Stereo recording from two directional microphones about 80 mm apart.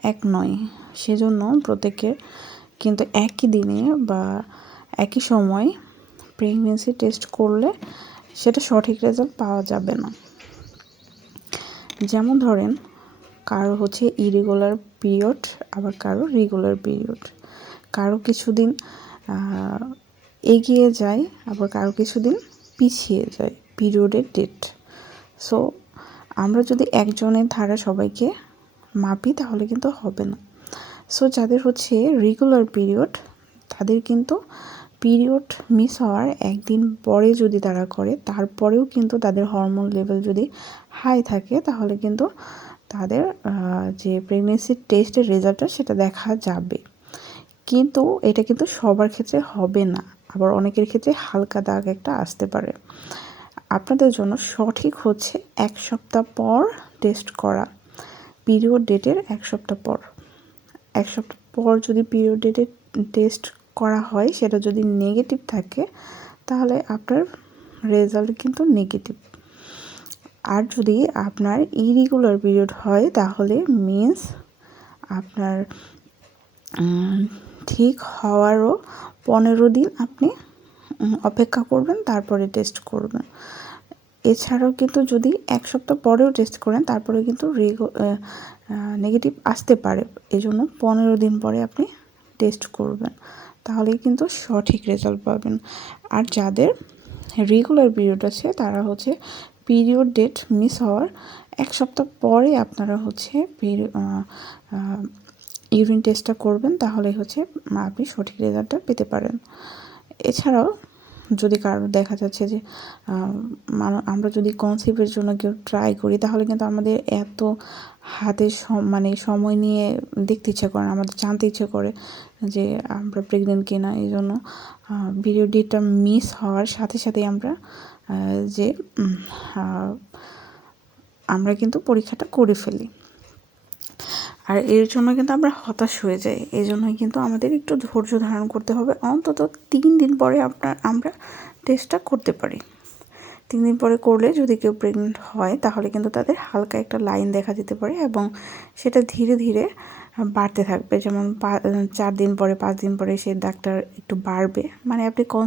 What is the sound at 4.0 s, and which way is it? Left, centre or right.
Speech, right.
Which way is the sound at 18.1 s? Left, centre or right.
Right.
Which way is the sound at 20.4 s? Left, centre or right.
Right.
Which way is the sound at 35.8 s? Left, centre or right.
Right.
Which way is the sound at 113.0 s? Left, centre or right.
Right.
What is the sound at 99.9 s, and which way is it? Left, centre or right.
Speech, right.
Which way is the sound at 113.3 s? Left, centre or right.
Right.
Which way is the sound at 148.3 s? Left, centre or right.
Right.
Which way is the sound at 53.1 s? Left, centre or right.
Right.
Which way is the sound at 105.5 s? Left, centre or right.
Right.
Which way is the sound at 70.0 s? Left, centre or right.
Right.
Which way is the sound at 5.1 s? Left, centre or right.
Right.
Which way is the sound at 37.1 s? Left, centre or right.
Right.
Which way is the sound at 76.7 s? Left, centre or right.
Centre.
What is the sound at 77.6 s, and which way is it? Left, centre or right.
Speech, right.